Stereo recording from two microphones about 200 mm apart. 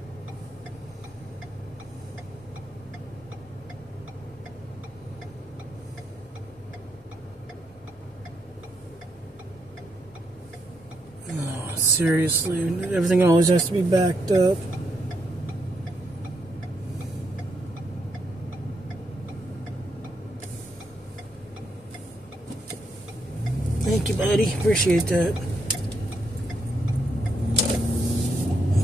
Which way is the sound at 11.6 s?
10° right (ahead or behind).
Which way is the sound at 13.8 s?
20° right (ahead or behind).